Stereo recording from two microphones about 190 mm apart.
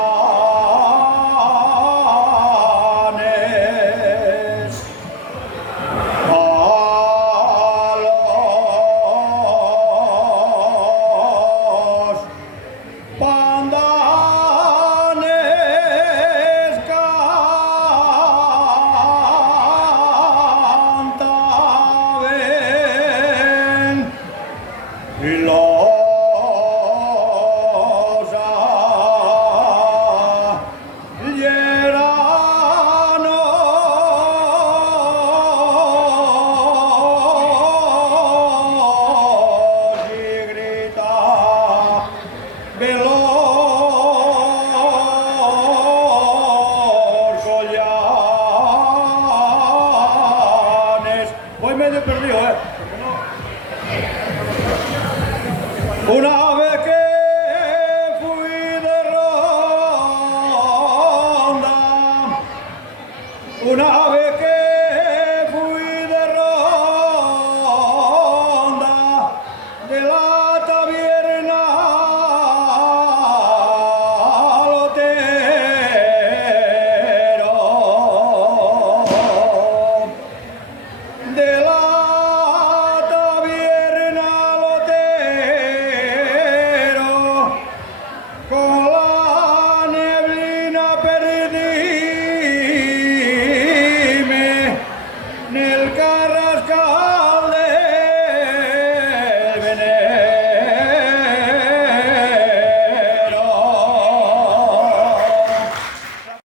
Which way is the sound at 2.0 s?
60° right (ahead or behind).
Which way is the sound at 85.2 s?
60° right (ahead or behind).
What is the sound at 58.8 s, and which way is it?
Music, 60° right (ahead or behind).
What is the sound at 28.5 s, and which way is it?
Music, 60° right (ahead or behind).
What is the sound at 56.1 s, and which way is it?
Music, 60° right (ahead or behind).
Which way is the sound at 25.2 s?
60° right (ahead or behind).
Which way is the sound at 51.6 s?
55° right (ahead or behind).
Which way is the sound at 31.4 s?
60° right (ahead or behind).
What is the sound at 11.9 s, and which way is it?
Mantra, 60° right (ahead or behind).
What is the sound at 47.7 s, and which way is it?
Music, 60° right (ahead or behind).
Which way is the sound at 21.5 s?
60° right (ahead or behind).